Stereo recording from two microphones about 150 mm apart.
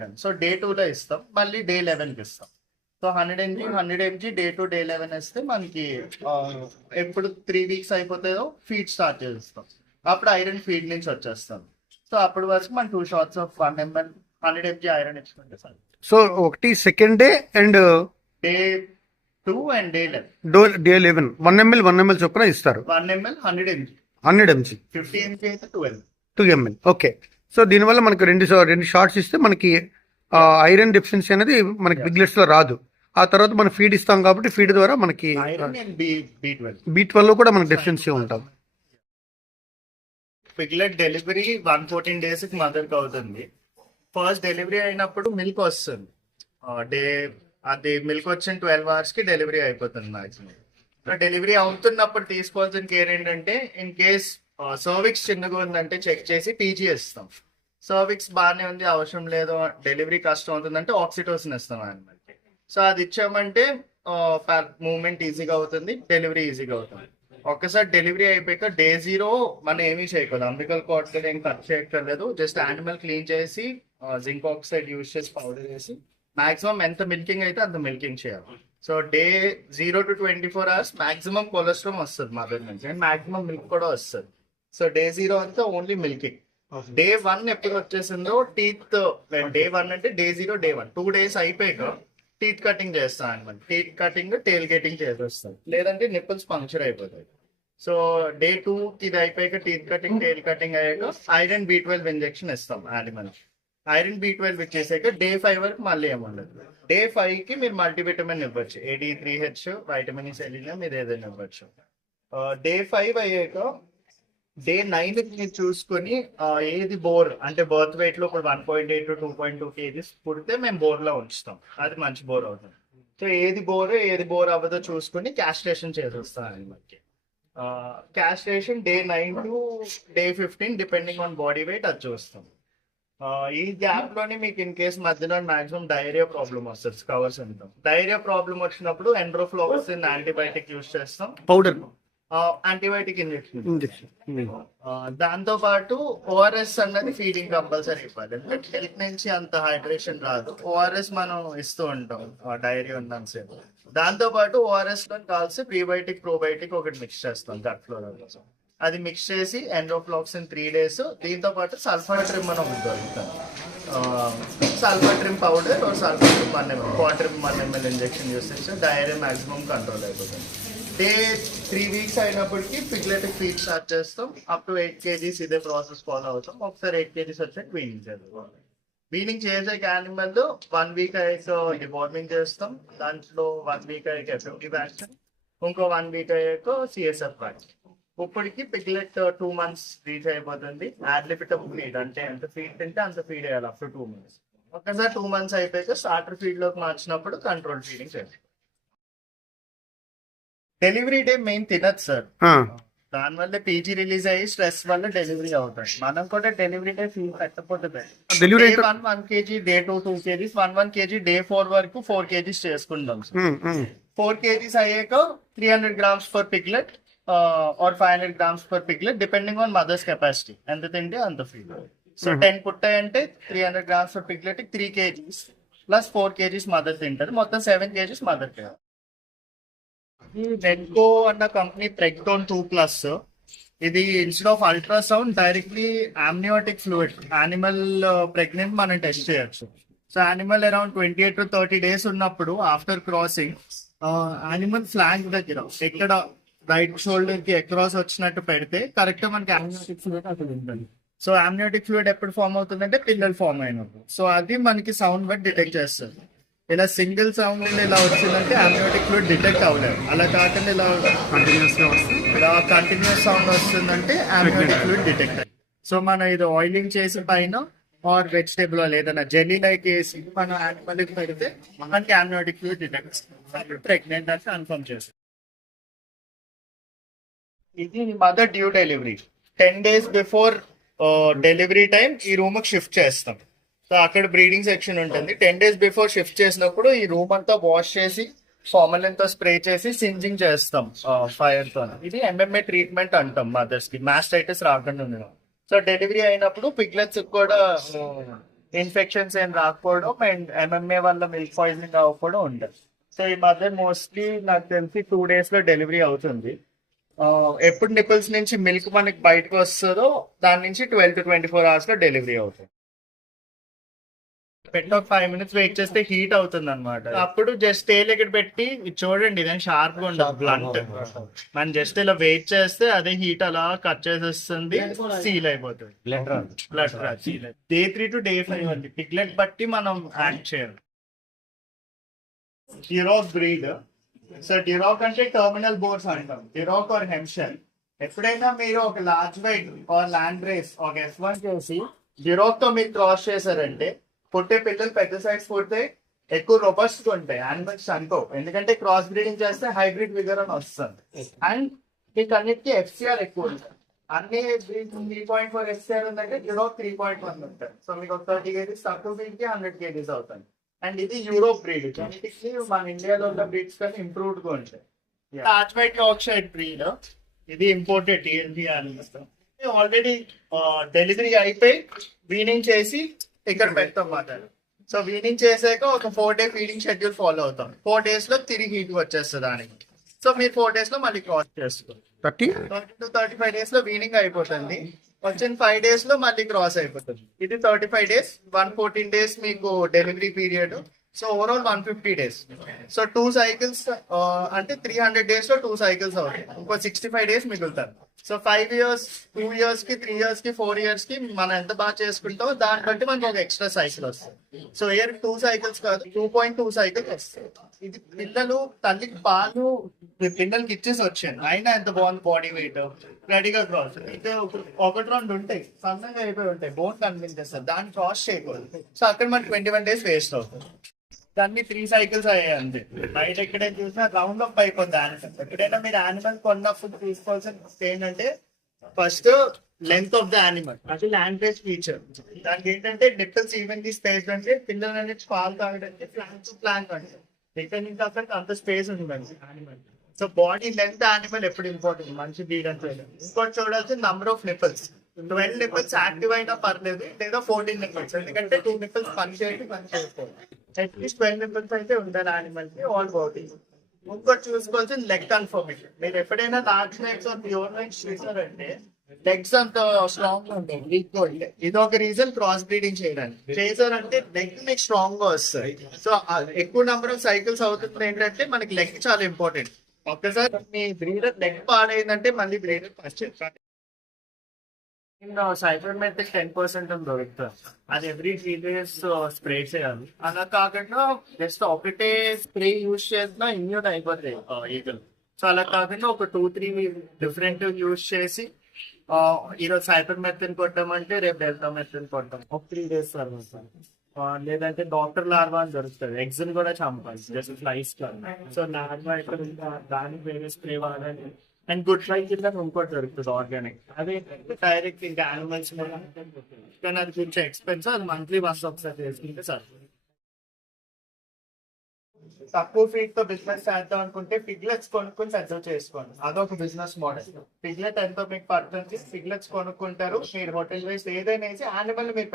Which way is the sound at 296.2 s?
Centre (ahead or behind).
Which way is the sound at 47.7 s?
10° right (ahead or behind).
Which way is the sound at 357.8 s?
15° right (ahead or behind).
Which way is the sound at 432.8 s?
15° right (ahead or behind).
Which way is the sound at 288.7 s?
20° right (ahead or behind).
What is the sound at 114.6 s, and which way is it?
Speech, 35° right (ahead or behind).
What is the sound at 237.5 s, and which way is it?
Speech, 15° right (ahead or behind).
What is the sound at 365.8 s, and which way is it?
A man's voice, 45° right (ahead or behind).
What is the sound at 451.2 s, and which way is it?
A man's voice, 10° right (ahead or behind).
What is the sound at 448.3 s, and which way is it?
Speech, 15° right (ahead or behind).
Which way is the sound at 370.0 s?
30° right (ahead or behind).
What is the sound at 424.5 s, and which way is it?
Speech, 35° right (ahead or behind).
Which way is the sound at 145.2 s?
30° right (ahead or behind).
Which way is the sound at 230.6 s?
10° right (ahead or behind).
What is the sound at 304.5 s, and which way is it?
Speech, 60° right (ahead or behind).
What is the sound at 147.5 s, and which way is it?
Speech, 15° right (ahead or behind).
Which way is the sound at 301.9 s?
30° right (ahead or behind).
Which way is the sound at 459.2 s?
20° right (ahead or behind).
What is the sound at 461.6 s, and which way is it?
A man's voice, 20° right (ahead or behind).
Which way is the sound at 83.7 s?
25° right (ahead or behind).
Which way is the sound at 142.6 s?
35° right (ahead or behind).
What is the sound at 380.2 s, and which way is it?
Speech, 5° right (ahead or behind).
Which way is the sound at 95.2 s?
30° right (ahead or behind).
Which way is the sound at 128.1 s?
40° right (ahead or behind).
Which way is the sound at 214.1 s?
10° right (ahead or behind).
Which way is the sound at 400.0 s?
10° right (ahead or behind).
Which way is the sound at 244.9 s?
20° right (ahead or behind).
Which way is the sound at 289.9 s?
5° right (ahead or behind).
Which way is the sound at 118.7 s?
35° right (ahead or behind).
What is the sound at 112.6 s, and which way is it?
Speech, 35° right (ahead or behind).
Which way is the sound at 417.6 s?
20° right (ahead or behind).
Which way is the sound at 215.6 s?
10° right (ahead or behind).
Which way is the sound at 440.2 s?
10° right (ahead or behind).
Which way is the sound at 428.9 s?
30° right (ahead or behind).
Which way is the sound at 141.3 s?
5° left (ahead or behind).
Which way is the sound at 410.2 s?
40° right (ahead or behind).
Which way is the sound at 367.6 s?
45° right (ahead or behind).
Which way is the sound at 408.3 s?
Centre (ahead or behind).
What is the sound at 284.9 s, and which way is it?
Speech, 70° right (ahead or behind).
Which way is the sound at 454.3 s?
15° right (ahead or behind).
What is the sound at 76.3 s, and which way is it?
Speech, 35° right (ahead or behind).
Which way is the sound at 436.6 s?
5° right (ahead or behind).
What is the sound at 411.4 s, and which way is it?
Speech, 60° right (ahead or behind).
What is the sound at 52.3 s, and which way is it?
Speech, 40° right (ahead or behind).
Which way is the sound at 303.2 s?
45° right (ahead or behind).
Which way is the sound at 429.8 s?
50° right (ahead or behind).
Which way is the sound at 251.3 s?
20° right (ahead or behind).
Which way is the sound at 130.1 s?
40° right (ahead or behind).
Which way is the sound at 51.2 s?
20° right (ahead or behind).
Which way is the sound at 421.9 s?
35° right (ahead or behind).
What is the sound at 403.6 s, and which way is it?
Speech, 10° right (ahead or behind).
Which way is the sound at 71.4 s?
35° right (ahead or behind).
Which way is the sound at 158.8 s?
15° right (ahead or behind).